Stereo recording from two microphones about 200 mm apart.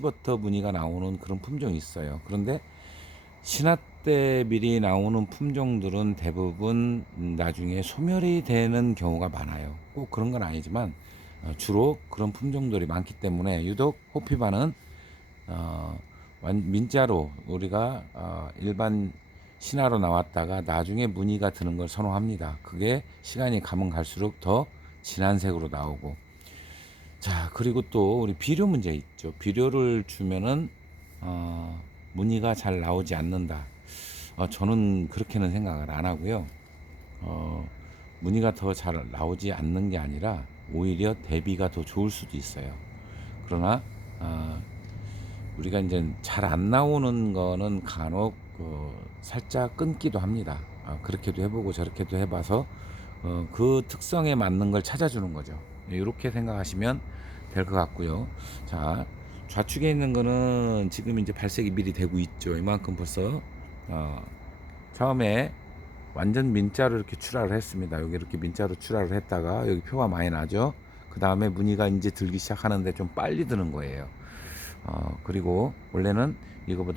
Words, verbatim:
버터 무늬가 나오는 그런 품종이 있어요. 그런데 신화 때 미리 나오는 품종들은 대부분 나중에 소멸이 되는 경우가 많아요. 꼭 그런 건 아니지만 주로 그런 품종들이 많기 때문에 유독 호피바는 어, 민자로 우리가 어, 일반 신화로 나왔다가 나중에 무늬가 드는 걸 선호합니다. 그게 시간이 가면 갈수록 더 진한 색으로 나오고. 자, 그리고 또 우리 비료 문제 있죠. 비료를 주면은 어, 무늬가 잘 나오지 않는다. 어, 저는 그렇게는 생각을 안 하고요. 어, 무늬가 더 잘 나오지 않는 게 아니라 오히려 대비가 더 좋을 수도 있어요. 그러나 어, 우리가 이제 잘 안 나오는 거는 간혹 어, 살짝 끊기도 합니다. 어, 그렇게도 해보고 저렇게도 해봐서 어, 그 특성에 맞는 걸 찾아주는 거죠. 이렇게 생각하시면 될 것 같고요. 자, 좌측에 있는 거는 지금 이제 발색이 미리 되고 있죠. 이만큼 벌써 어, 처음에 완전 민자로 이렇게 출하를 했습니다. 여기 이렇게 민자로 출하를 했다가 여기 표가 많이 나죠. 그 다음에 무늬가 이제 들기 시작하는데 좀 빨리 드는 거예요. 어, 그리고 원래는 이거보다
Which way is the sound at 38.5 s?
30° right (ahead or behind).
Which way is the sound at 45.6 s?
30° right (ahead or behind).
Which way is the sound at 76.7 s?
10° left (ahead or behind).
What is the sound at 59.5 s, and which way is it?
Speech, 35° right (ahead or behind).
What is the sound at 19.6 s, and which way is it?
Speech, 25° right (ahead or behind).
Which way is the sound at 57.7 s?
25° right (ahead or behind).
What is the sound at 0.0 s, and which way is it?
Speech, 30° right (ahead or behind).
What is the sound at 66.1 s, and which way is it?
Speech, 10° left (ahead or behind).